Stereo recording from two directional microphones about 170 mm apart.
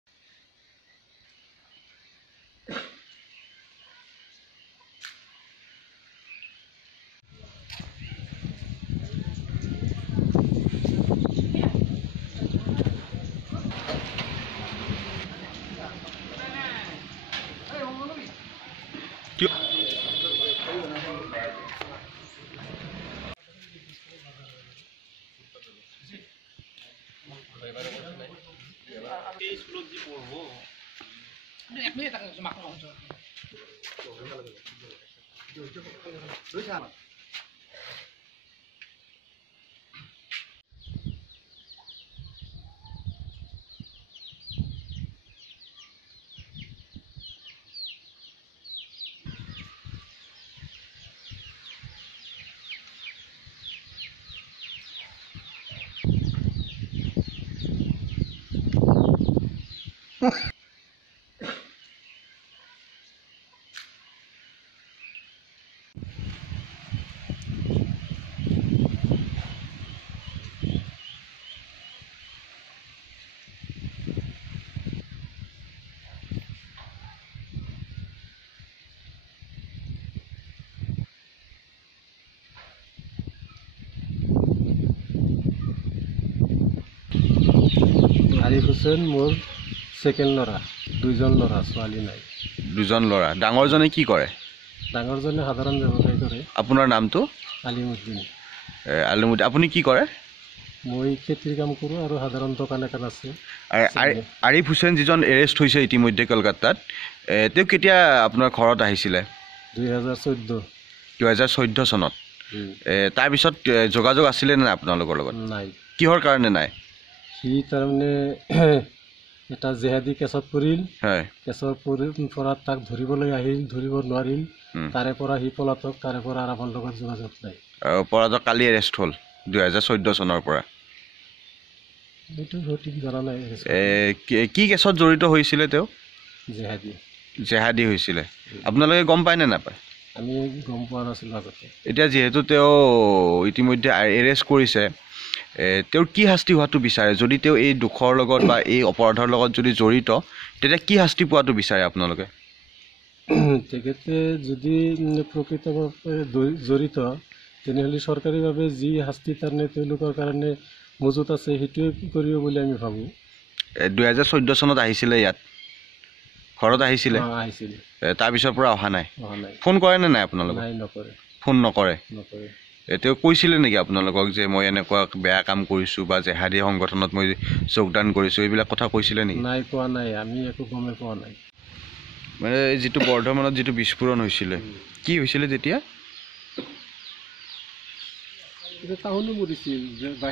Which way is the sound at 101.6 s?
15° left (ahead or behind).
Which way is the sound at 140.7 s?
20° left (ahead or behind).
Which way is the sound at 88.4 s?
30° left (ahead or behind).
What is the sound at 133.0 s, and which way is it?
Speech, 10° left (ahead or behind).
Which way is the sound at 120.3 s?
5° left (ahead or behind).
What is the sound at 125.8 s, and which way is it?
Speech, 10° left (ahead or behind).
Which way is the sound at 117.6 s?
25° left (ahead or behind).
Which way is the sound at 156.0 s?
30° left (ahead or behind).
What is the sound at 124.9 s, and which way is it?
Speech, 30° left (ahead or behind).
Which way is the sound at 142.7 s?
5° left (ahead or behind).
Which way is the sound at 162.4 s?
30° left (ahead or behind).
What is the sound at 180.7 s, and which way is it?
Speech, 15° left (ahead or behind).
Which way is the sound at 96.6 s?
5° left (ahead or behind).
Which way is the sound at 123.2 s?
30° left (ahead or behind).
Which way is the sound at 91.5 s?
15° left (ahead or behind).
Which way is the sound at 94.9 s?
25° left (ahead or behind).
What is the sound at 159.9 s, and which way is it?
Speech, 10° left (ahead or behind).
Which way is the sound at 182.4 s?
5° right (ahead or behind).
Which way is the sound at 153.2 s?
30° left (ahead or behind).